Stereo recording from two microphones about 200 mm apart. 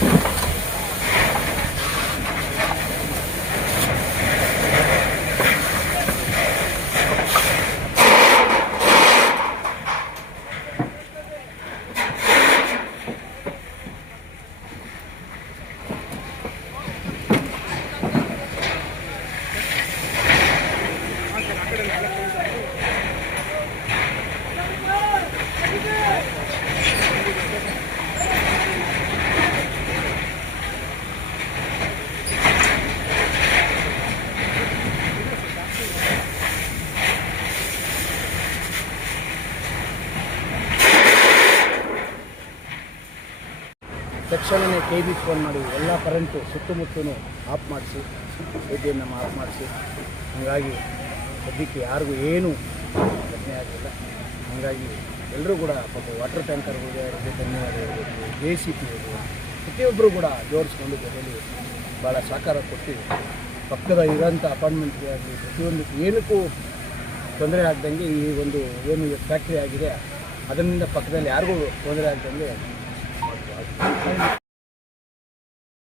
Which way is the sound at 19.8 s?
60° right (ahead or behind).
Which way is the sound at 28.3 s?
60° right (ahead or behind).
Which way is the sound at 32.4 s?
60° right (ahead or behind).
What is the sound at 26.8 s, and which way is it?
Vehicle, 60° right (ahead or behind).